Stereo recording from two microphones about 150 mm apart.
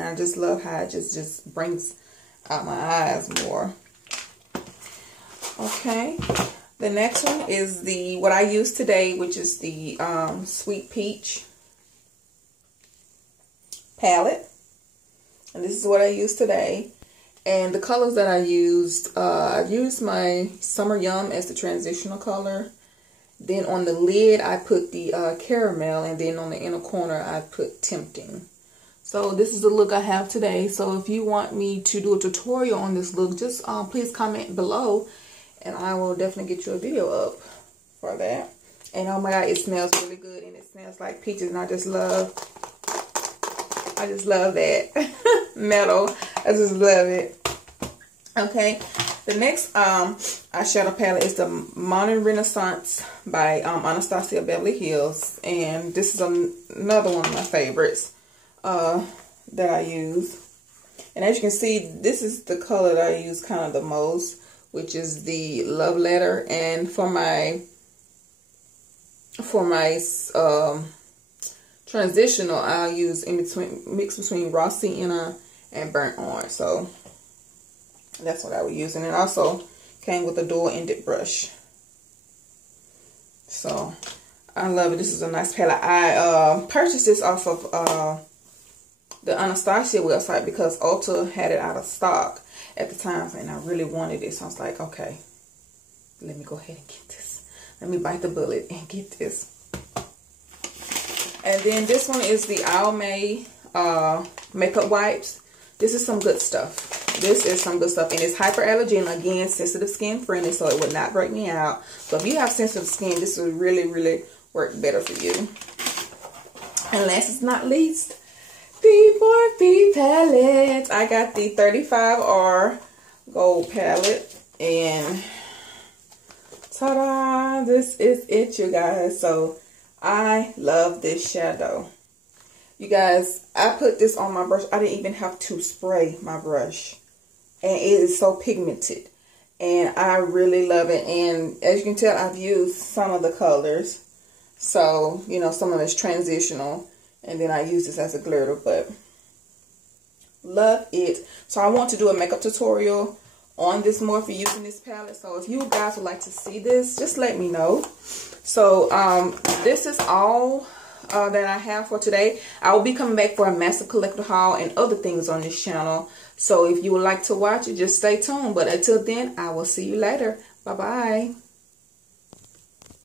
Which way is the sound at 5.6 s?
Centre (ahead or behind).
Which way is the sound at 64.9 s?
5° right (ahead or behind).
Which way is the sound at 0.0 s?
5° right (ahead or behind).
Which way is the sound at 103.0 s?
5° right (ahead or behind).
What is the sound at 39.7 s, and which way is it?
Speech, centre (ahead or behind).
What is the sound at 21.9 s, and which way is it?
Speech, centre (ahead or behind).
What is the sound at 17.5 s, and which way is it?
Speech, 10° right (ahead or behind).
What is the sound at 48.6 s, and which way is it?
Speech, 60° right (ahead or behind).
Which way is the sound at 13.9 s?
5° left (ahead or behind).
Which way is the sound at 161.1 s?
5° right (ahead or behind).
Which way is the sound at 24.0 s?
Centre (ahead or behind).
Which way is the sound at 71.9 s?
5° right (ahead or behind).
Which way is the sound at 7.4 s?
55° right (ahead or behind).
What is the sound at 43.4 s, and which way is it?
Speech, centre (ahead or behind).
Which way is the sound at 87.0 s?
5° right (ahead or behind).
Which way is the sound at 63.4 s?
25° right (ahead or behind).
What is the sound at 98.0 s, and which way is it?
Speech, centre (ahead or behind).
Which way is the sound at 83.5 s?
5° right (ahead or behind).